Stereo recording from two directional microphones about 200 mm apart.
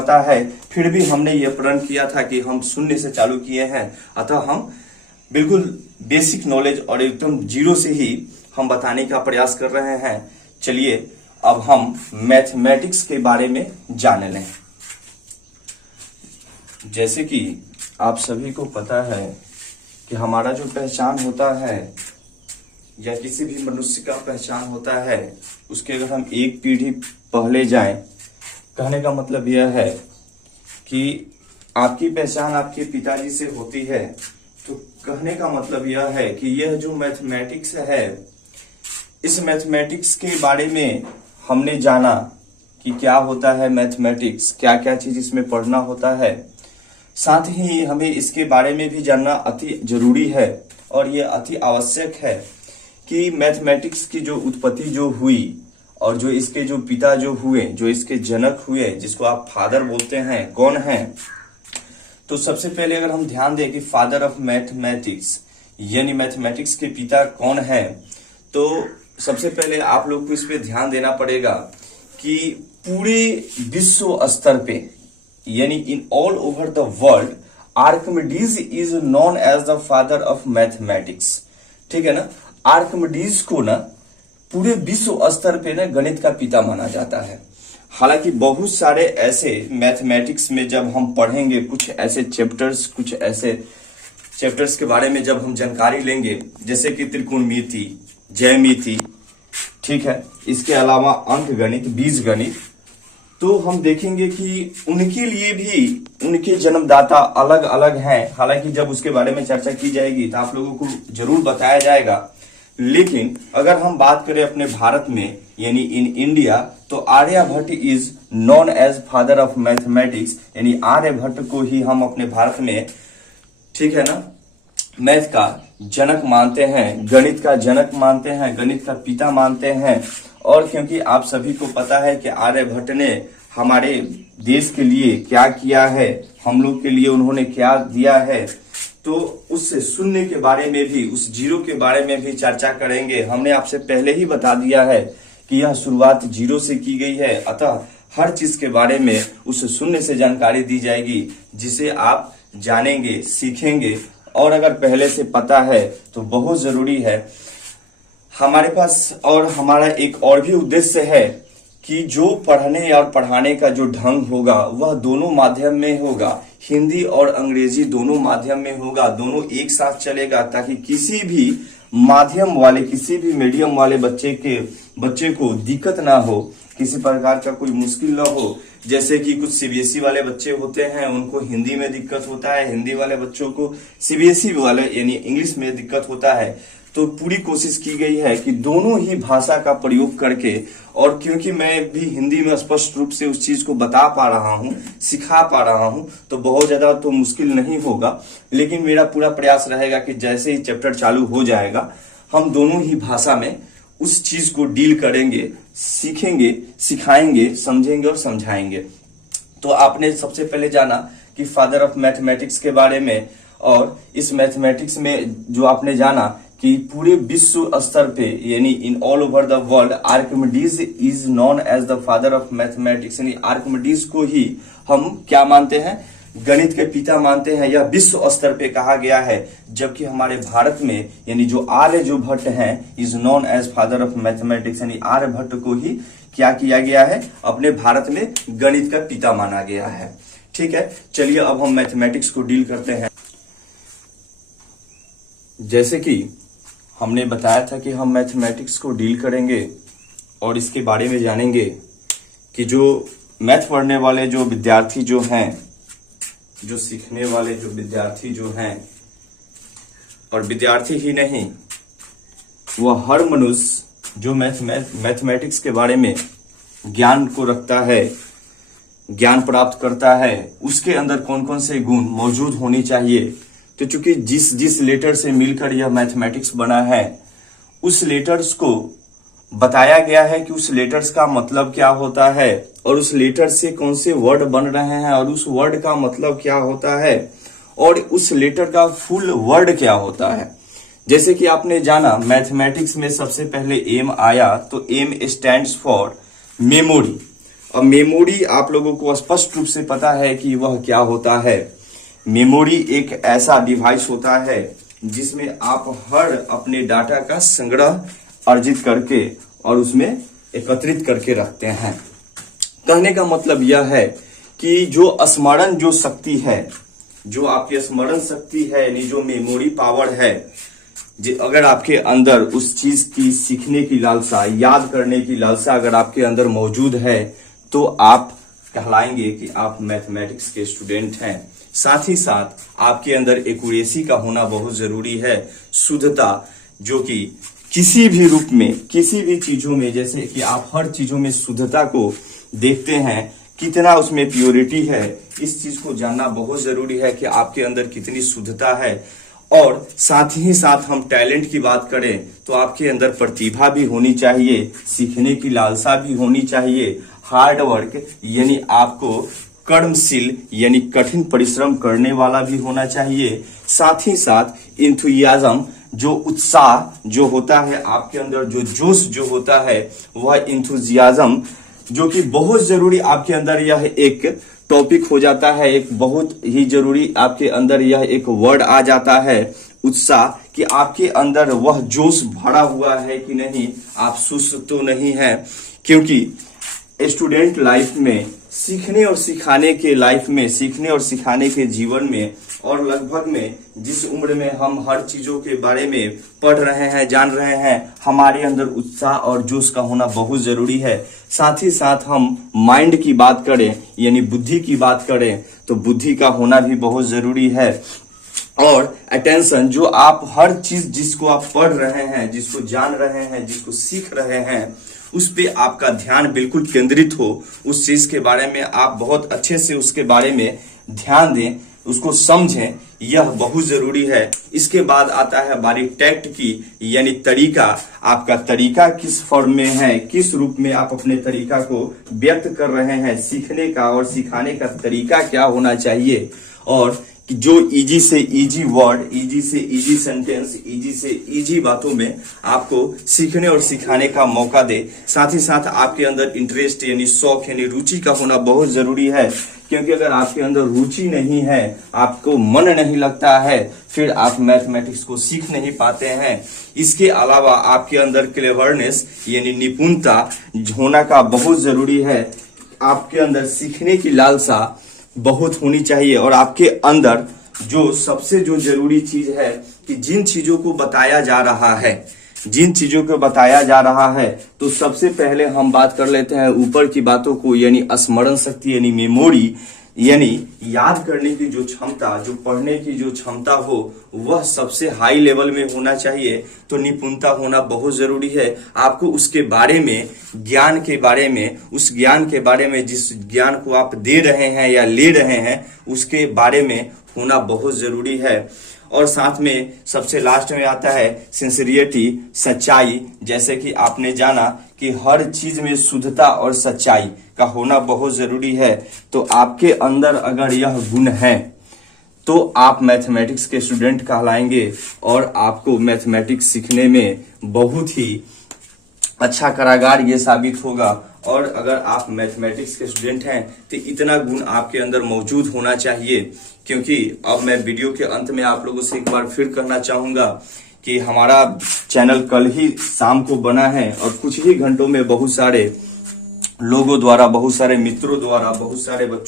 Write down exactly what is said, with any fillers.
पता है, फिर भी हमने ये प्रण किया था कि हम शून्य से चालू किए हैं, अतः हम बिल्कुल बेसिक नॉलेज और एकदम जीरो से ही हम बताने का प्रयास कर रहे हैं। चलिए अब हम मैथमेटिक्स के बारे में जान लें। जैसे कि आप सभी को पता है कि हमारा जो पहचान होता है या किसी भी मनुष्य का पहचान होता है, उसके अगर हम एक पीढ़ी पहले जाएं, कहने का मतलब यह है कि आपकी पहचान आपके पिताजी से होती है, तो कहने का मतलब यह है कि यह जो मैथमेटिक्स है, इस मैथमेटिक्स के बारे में हमने जाना कि क्या होता है मैथमेटिक्स, क्या क्या चीज इसमें पढ़ना होता है। साथ ही हमें इसके बारे में भी जानना अति जरूरी है और ये अति आवश्यक है कि मैथमेटिक्स की जो उत्पत्ति जो हुई और जो इसके जो पिता जो हुए, जो इसके जनक हुए, जिसको आप फादर बोलते हैं, कौन है? तो सबसे पहले अगर हम ध्यान दें कि फादर ऑफ मैथमेटिक्स यानी मैथमेटिक्स के पिता कौन है, तो सबसे पहले आप लोग को इस पे ध्यान देना पड़ेगा कि पूरे विश्व स्तर पे यानी in all over the world Archimedes is known as the father of mathematics. ठीक है ना, आर्किमिडीज को ना पूरे विश्व स्तर पे ना गणित का पिता माना जाता है। हालांकि बहुत सारे ऐसे मैथमेटिक्स में जब हम पढ़ेंगे, कुछ ऐसे चैप्टर्स कुछ ऐसे चैप्टर्स के बारे में जब हम जानकारी लेंगे, जैसे कि त्रिकोणमिति, ज्यामिति, ठीक है, इसके अलावा अंक गणित, बीज गणित, तो हम देखेंगे कि उनके लिए भी उनके जन्मदाता अलग अलग हैं। हालांकि जब उसके बारे में चर्चा की जाएगी तो आप लोगों को जरूर बताया जाएगा। लेकिन अगर हम बात करें अपने भारत में यानी इन इंडिया, तो Aryabhata is known as father of mathematics, यानी आर्यभट्ट को ही हम अपने भारत में, ठीक है ना, मैथ का जनक मानते हैं, गणित का जनक मानते हैं, गणित का पिता मानते हैं। और क्योंकि आप सभी को पता है कि आर्यभट्ट ने हमारे देश के लिए क्या किया है, हम लोग के लिए उन्होंने क्या दिया है, तो उस शून्य के बारे में भी, उस जीरो के बारे में भी चर्चा करेंगे। हमने आपसे पहले ही बता दिया है कि यह शुरुआत जीरो से की गई है, अतः हर चीज के बारे में उस शून्य से जानकारी दी जाएगी, जिसे आप जानेंगे, सीखेंगे। और अगर पहले से पता है तो बहुत जरूरी है हमारे पास। और हमारा एक और भी उद्देश्य है कि जो पढ़ने और पढ़ाने का जो ढंग होगा वह दोनों माध्यम में होगा, हिंदी और अंग्रेजी दोनों माध्यम में होगा, दोनों एक साथ चलेगा, ताकि किसी भी माध्यम वाले, किसी भी मीडियम वाले बच्चे के बच्चे को दिक्कत ना हो, किसी प्रकार का कोई मुश्किल ना हो। जैसे कि कुछ सीबीएसई वाले बच्चे होते हैं, उनको हिंदी में दिक्कत होता है, हिंदी वाले बच्चों को सीबीएसई वाले यानी इंग्लिश में दिक्कत होता है। तो पूरी कोशिश की गई है कि दोनों ही भाषा का प्रयोग करके, और क्योंकि मैं भी हिंदी में स्पष्ट रूप से उस चीज को बता पा रहा हूँ, सिखा पा रहा हूँ, तो बहुत ज्यादा तो मुश्किल नहीं होगा। लेकिन मेरा पूरा प्रयास रहेगा कि जैसे ही चैप्टर चालू हो जाएगा, हम दोनों ही भाषा में उस चीज को डील करेंगे, सीखेंगे, सिखाएंगे, समझेंगे और समझाएंगे। तो आपने सबसे पहले जाना कि फादर ऑफ मैथमेटिक्स के बारे में, और इस मैथमेटिक्स में जो आपने जाना कि पूरे विश्व स्तर पे यानी in all over the world Archimedes is known as the father of mathematics, यानी आर्किमिडीज को ही हम क्या मानते हैं, गणित के पिता मानते हैं। यह विश्व स्तर पे कहा गया है, जबकि हमारे भारत में यानी जो आर्य जो भट्ट हैं is known as father of mathematics, यानी आर्यभट्ट को ही क्या किया गया है, अपने भारत में गणित का पिता माना गया है। ठीक है, चलिए अब हम मैथमेटिक्स को डील करते हैं। जैसे कि हमने बताया था कि हम मैथमेटिक्स को डील करेंगे और इसके बारे में जानेंगे कि जो मैथ पढ़ने वाले जो विद्यार्थी जो हैं, जो सीखने वाले जो विद्यार्थी जो हैं, और विद्यार्थी ही नहीं, वह हर मनुष्य जो मैथ मैथमेटिक्स के बारे में ज्ञान को रखता है, ज्ञान प्राप्त करता है, उसके अंदर कौन कौन से गुण मौजूद होनी चाहिए। तो चूंकि जिस जिस लेटर से मिलकर यह मैथमेटिक्स बना है, उस लेटर्स को बताया गया है कि उस लेटर्स का मतलब क्या होता है और उस लेटर से कौन से वर्ड बन रहे हैं और उस वर्ड का मतलब क्या होता है और उस लेटर का फुल वर्ड क्या होता है। जैसे कि आपने जाना मैथमेटिक्स में सबसे पहले एम आया, तो एम स्टैंड्स फॉर मेमोरी। अब मेमोरी आप लोगों को स्पष्ट रूप से पता है कि वह क्या होता है। मेमोरी एक ऐसा डिवाइस होता है जिसमें आप हर अपने डाटा का संग्रह अर्जित करके और उसमें एकत्रित करके रखते हैं। कहने का मतलब यह है कि जो स्मरण जो शक्ति है, जो आपकी स्मरण शक्ति है, यानी जो मेमोरी पावर है, अगर आपके अंदर उस चीज की सीखने की लालसा, याद करने की लालसा अगर आपके अंदर मौजूद है, तो आप कहलाएंगे कि आप मैथमेटिक्स के स्टूडेंट हैं। साथ ही साथ आपके अंदर एक्यूरेसी का होना बहुत जरूरी है, शुद्धता, जो कि किसी भी रूप में, किसी भी चीजों में, जैसे कि आप हर चीजों में शुद्धता को देखते हैं, कितना उसमें प्योरिटी है, इस चीज को जानना बहुत जरूरी है कि आपके अंदर कितनी शुद्धता है। और साथ ही साथ हम टैलेंट की बात करें तो आपके अंदर प्रतिभा भी होनी चाहिए, सीखने की लालसा भी होनी चाहिए, हार्ड वर्क यानी आपको कर्मशील यानी कठिन परिश्रम करने वाला भी होना चाहिए। साथ ही साथ इंथुजियाज्म, जो उत्साह जो होता है आपके अंदर, जो जोश जो होता है, वह इंथुजियाज्म जो कि बहुत जरूरी आपके अंदर यह एक टॉपिक हो जाता है, एक बहुत ही जरूरी आपके अंदर यह एक वर्ड आ जाता है, उत्साह, कि आपके अंदर वह जोश भरा हुआ है कि नहीं, आप सुस्त तो नहीं है। क्योंकि स्टूडेंट लाइफ में, सीखने और सिखाने के लाइफ में, सीखने और सिखाने के जीवन में, और लगभग में जिस उम्र में हम हर चीजों के बारे में पढ़ रहे हैं, जान रहे हैं, हमारे अंदर उत्साह और जोश का होना बहुत जरूरी है। साथ ही साथ हम माइंड की बात करें यानी बुद्धि की बात करें तो बुद्धि का होना भी बहुत जरूरी है। और अटेंशन, जो आप हर चीज जिसको आप पढ़ रहे हैं, जिसको जान रहे हैं, जिसको सीख रहे हैं, उस पे आपका ध्यान बिल्कुल केंद्रित हो, उस चीज के बारे में आप बहुत अच्छे से उसके बारे में ध्यान दें, उसको समझें, यह बहुत जरूरी है। इसके बाद आता है बारी टैक्ट की, यानी तरीका, आपका तरीका किस फॉर्म में है, किस रूप में आप अपने तरीका को व्यक्त कर रहे हैं, सीखने का और सिखाने का तरीका क्या होना चाहिए, और जो इजी से इजी वर्ड, इजी से इजी सेंटेंस, इजी से इजी बातों में आपको सीखने और सिखाने का मौका दे। साथ ही साथ आपके अंदर इंटरेस्ट यानी शौक यानी रुचि का होना बहुत जरूरी है, क्योंकि अगर आपके अंदर रुचि नहीं है, आपको मन नहीं लगता है, फिर आप मैथमेटिक्स को सीख नहीं पाते हैं। इसके अलावा आपके अंदर क्लेवरनेस यानी निपुणता होना का बहुत जरूरी है। आपके अंदर सीखने की लालसा बहुत होनी चाहिए, और आपके अंदर जो सबसे जो जरूरी चीज है कि जिन चीजों को बताया जा रहा है, जिन चीजों को बताया जा रहा है, तो सबसे पहले हम बात कर लेते हैं ऊपर की बातों को, यानी स्मरण शक्ति यानी मेमोरी, यानी याद करने की जो क्षमता, जो पढ़ने की जो क्षमता हो, वह सबसे हाई लेवल में होना चाहिए। तो निपुणता होना बहुत जरूरी है। आपको उसके बारे में, ज्ञान के बारे में, उस ज्ञान के बारे में, जिस ज्ञान को आप दे रहे हैं या ले रहे हैं, उसके बारे में होना बहुत जरूरी है। और साथ में सबसे लास्ट में आता है सिंसियरिटी, सच्चाई। जैसे कि आपने जाना कि हर चीज में शुद्धता और सच्चाई का होना बहुत जरूरी है। तो आपके अंदर अगर यह गुण है तो आप मैथमेटिक्स के स्टूडेंट कहलाएंगे, और आपको मैथमेटिक्स सीखने में बहुत ही अच्छा कारागार ये साबित होगा। और अगर आप मैथमेटिक्स के स्टूडेंट हैं तो इतना गुण आपके अंदर मौजूद होना चाहिए। क्योंकि अब मैं वीडियो के अंत में आप लोगों से एक बार फिर करना चाहूंगा कि हमारा चैनल कल ही शाम को बना है, और कुछ ही घंटों में बहुत सारे लोगों द्वारा, बहुत सारे मित्रों द्वारा, बहुत सारे बच्चों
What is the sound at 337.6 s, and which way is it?
Speech, 25° right (ahead or behind).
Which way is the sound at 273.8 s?
45° left (ahead or behind).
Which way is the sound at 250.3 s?
30° left (ahead or behind).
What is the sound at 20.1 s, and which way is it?
Speech, 10° left (ahead or behind).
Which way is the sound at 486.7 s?
45° right (ahead or behind).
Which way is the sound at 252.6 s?
50° left (ahead or behind).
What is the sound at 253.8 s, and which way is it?
A man's voice, 20° left (ahead or behind).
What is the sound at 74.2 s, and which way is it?
Speech, 10° right (ahead or behind).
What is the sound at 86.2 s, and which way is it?
A man's voice, 35° right (ahead or behind).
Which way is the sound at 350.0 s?
50° right (ahead or behind).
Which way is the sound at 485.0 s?
65° right (ahead or behind).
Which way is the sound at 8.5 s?
50° right (ahead or behind).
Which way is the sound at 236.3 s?
25° right (ahead or behind).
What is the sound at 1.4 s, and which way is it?
Speech, 55° right (ahead or behind).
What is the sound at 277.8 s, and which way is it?
Speech, 30° left (ahead or behind).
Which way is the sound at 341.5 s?
40° left (ahead or behind).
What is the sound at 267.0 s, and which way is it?
Speech, 30° left (ahead or behind).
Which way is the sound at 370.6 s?
25° right (ahead or behind).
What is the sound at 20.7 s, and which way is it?
A man's voice, 10° right (ahead or behind).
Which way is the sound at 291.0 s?
45° left (ahead or behind).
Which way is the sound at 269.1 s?
45° left (ahead or behind).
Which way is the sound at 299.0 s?
25° left (ahead or behind).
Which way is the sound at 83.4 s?
Centre (ahead or behind).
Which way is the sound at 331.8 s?
50° right (ahead or behind).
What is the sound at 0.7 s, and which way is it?
A man's voice, 40° right (ahead or behind).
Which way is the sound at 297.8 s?
50° left (ahead or behind).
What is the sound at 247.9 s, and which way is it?
Speech, 5° left (ahead or behind).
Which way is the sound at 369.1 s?
50° right (ahead or behind).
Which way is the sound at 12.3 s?
15° right (ahead or behind).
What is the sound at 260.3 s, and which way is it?
A man's voice, 65° right (ahead or behind).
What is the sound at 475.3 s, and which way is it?
A man's voice, 55° left (ahead or behind).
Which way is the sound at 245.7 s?
50° left (ahead or behind).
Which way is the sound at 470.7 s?
55° right (ahead or behind).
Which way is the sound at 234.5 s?
10° right (ahead or behind).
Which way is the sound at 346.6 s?
50° right (ahead or behind).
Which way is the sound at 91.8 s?
5° right (ahead or behind).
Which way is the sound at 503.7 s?
45° right (ahead or behind).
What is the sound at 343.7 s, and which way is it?
Speech, 15° left (ahead or behind).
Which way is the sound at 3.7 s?
55° right (ahead or behind).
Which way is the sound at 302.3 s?
20° left (ahead or behind).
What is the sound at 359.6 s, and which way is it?
Speech, 45° right (ahead or behind).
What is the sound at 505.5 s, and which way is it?
A man's voice, 10° right (ahead or behind).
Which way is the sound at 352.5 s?
55° right (ahead or behind).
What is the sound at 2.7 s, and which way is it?
A man's voice, 35° right (ahead or behind).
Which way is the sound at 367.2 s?
45° right (ahead or behind).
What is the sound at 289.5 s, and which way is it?
A man's voice, 25° left (ahead or behind).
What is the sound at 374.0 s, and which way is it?
Speech, 50° left (ahead or behind).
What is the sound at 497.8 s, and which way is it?
A man's voice, 65° right (ahead or behind).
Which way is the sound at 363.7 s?
40° left (ahead or behind).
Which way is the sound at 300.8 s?
40° left (ahead or behind).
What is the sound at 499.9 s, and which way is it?
A man's voice, 50° right (ahead or behind).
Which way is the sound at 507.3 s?
35° right (ahead or behind).